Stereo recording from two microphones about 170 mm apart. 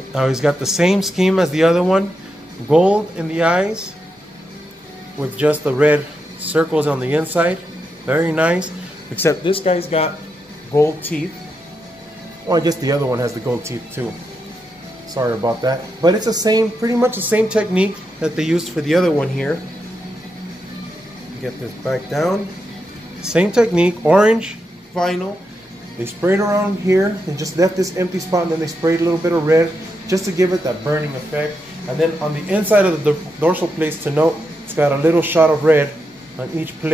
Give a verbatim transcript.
Now he's got the same scheme as the other one. Gold in the eyes with just the red circles on the inside. Very nice. Except this guy's got gold teeth. Well, I guess the other one has the gold teeth too. Sorry about that. But it's the same, pretty much the same technique that they used for the other one here. Get this back down. Same technique, orange vinyl. They sprayed around here and just left this empty spot, and then they sprayed a little bit of red just to give it that burning effect. And then on the inside of the dorsal plates, to note, it's got a little shot of red on each plate.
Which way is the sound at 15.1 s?
20° right (ahead or behind).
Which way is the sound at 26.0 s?
15° right (ahead or behind).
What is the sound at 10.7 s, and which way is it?
Speech, 15° left (ahead or behind).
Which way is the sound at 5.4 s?
10° right (ahead or behind).